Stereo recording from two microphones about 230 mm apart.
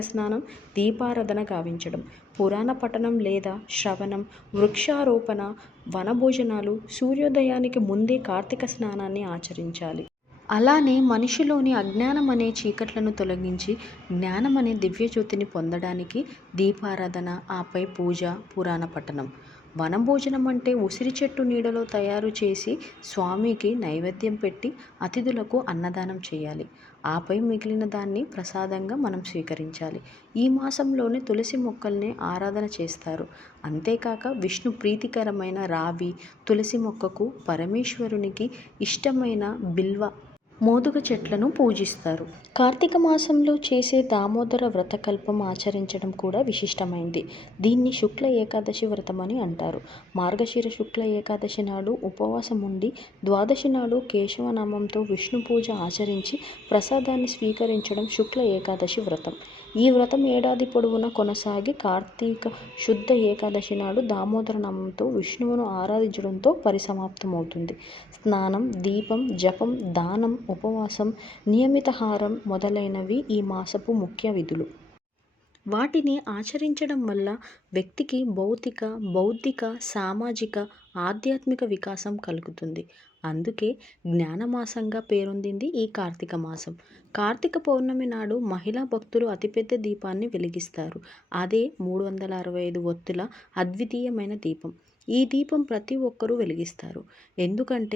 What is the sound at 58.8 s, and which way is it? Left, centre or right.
Speech, left.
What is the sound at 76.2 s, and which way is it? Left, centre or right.
Speech, centre.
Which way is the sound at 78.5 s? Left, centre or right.
Centre.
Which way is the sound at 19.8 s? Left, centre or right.
Centre.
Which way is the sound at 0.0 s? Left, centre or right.
Centre.